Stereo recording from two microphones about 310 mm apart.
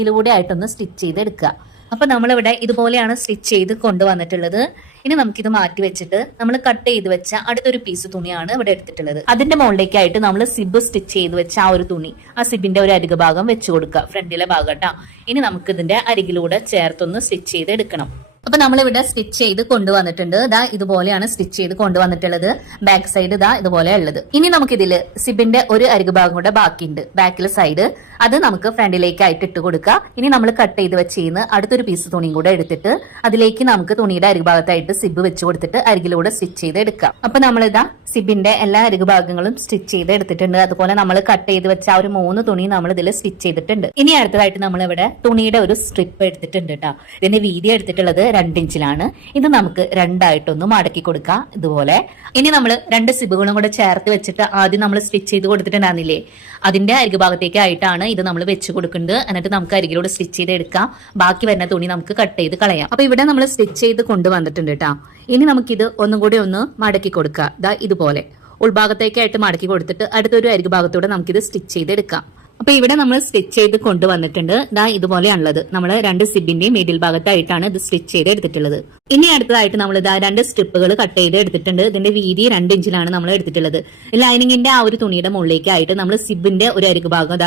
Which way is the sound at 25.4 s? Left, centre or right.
Right.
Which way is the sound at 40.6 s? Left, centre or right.
Right.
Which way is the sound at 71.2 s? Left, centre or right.
Centre.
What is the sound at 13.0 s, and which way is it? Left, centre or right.
Speech, right.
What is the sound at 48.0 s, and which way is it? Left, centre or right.
Speech, right.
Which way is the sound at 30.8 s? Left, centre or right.
Centre.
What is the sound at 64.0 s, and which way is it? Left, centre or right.
Speech, right.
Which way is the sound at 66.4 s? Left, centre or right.
Right.